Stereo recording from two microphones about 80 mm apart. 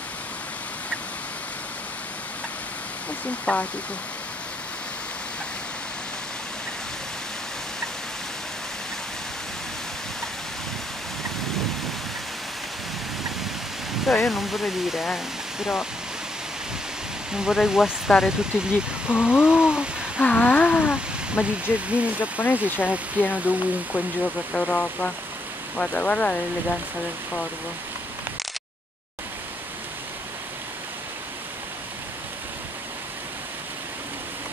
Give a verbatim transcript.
È simpatico. Però io non vorrei dire, eh, però non vorrei guastare tutti gli oh, ah, ma di giardini giapponesi ce n'è pieno dovunque in giro per l'Europa. Guarda, guarda l'eleganza del corvo.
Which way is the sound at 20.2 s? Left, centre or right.
Left.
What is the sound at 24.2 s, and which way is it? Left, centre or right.
Speech, centre.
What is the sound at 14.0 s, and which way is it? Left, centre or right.
Speech, centre.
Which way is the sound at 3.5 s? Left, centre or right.
Centre.